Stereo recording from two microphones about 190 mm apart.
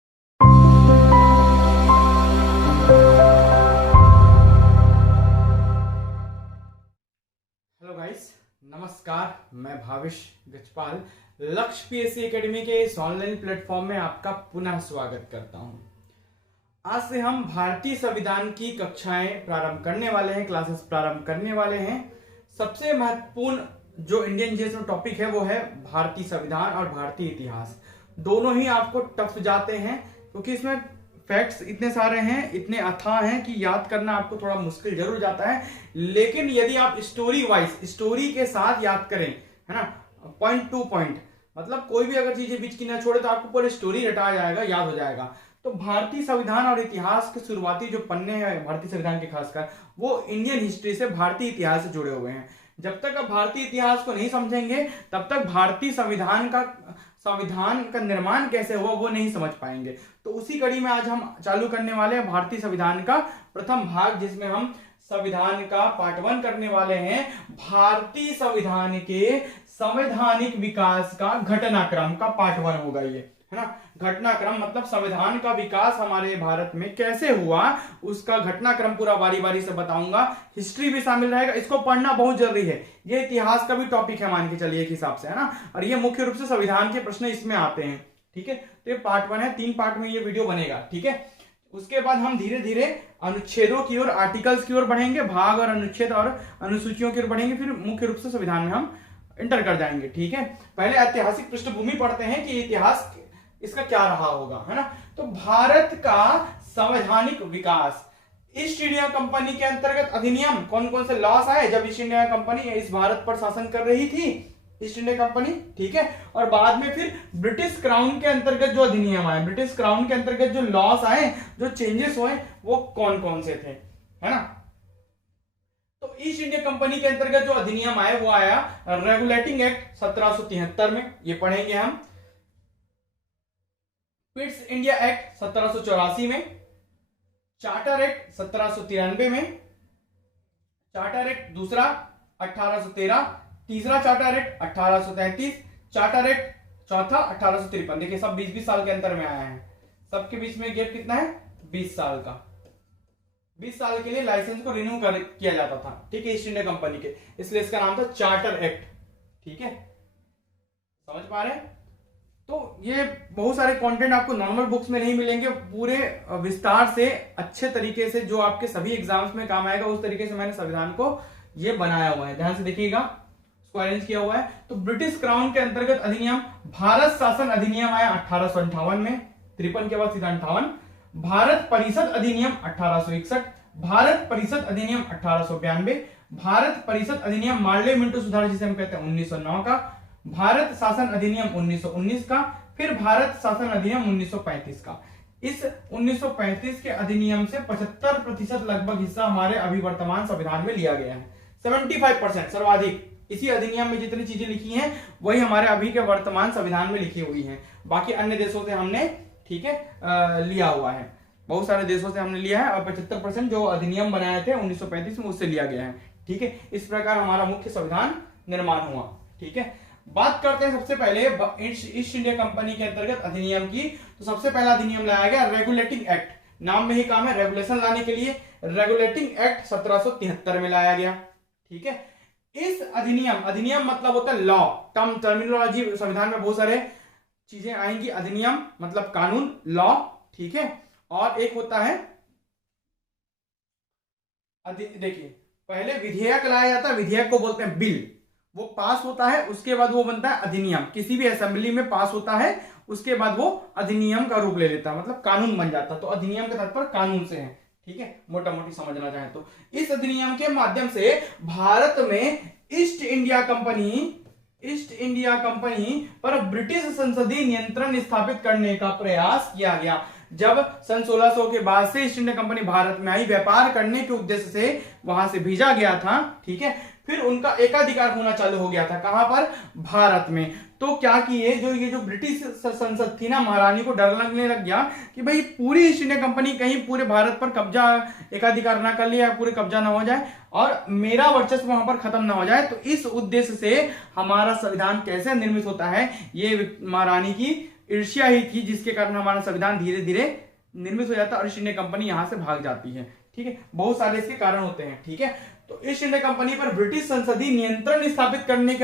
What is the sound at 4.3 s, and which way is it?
Music, centre (ahead or behind).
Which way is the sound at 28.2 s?
15° right (ahead or behind).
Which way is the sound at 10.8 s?
20° right (ahead or behind).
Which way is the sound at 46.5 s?
15° right (ahead or behind).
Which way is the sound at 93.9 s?
15° right (ahead or behind).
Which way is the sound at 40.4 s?
15° right (ahead or behind).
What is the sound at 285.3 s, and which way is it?
A man's voice, 5° right (ahead or behind).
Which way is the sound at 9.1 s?
20° right (ahead or behind).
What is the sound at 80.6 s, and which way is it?
Speech, 10° right (ahead or behind).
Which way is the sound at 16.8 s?
15° right (ahead or behind).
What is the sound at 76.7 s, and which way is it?
Speech, 10° right (ahead or behind).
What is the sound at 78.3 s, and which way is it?
Speech, 20° right (ahead or behind).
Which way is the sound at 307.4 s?
10° right (ahead or behind).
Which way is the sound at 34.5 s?
15° right (ahead or behind).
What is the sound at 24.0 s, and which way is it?
Speech, 15° right (ahead or behind).